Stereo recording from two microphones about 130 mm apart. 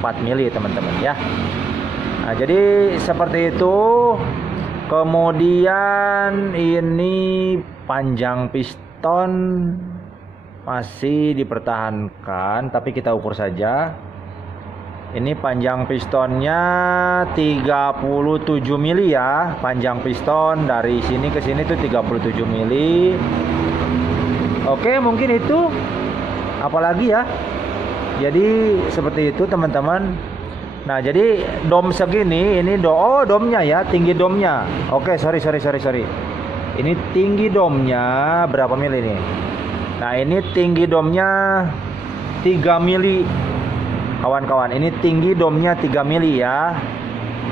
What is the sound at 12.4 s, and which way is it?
Speech, 35° left (ahead or behind).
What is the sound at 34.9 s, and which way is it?
Speech, 25° left (ahead or behind).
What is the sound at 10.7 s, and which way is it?
Speech, 10° left (ahead or behind).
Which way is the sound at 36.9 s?
55° left (ahead or behind).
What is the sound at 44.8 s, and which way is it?
Speech, 35° left (ahead or behind).